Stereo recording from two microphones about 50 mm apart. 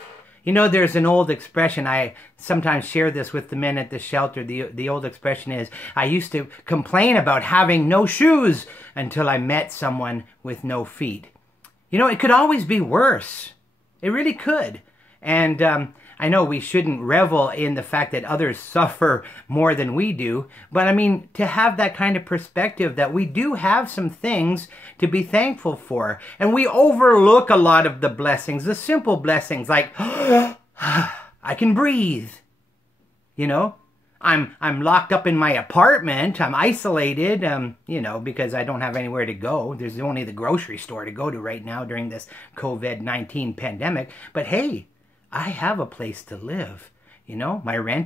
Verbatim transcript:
You know, there's an old expression, I sometimes share this with the men at the shelter. The, the old expression is, I used to complain about having no shoes until I met someone with no feet. You know, it could always be worse. It really could. And um, I know we shouldn't revel in the fact that others suffer more than we do, but I mean, to have that kind of perspective that we do have some things to be thankful for. And we overlook a lot of the blessings, the simple blessings like, I can breathe. You know, I'm, I'm locked up in my apartment, I'm isolated, um, you know, because I don't have anywhere to go. There's only the grocery store to go to right now during this COVID nineteen pandemic. But hey, I have a place to live, you know, my rent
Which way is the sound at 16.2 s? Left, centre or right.
Left.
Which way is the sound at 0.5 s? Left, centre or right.
Left.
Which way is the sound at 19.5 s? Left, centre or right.
Left.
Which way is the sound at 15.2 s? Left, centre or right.
Left.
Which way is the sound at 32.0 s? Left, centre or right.
Left.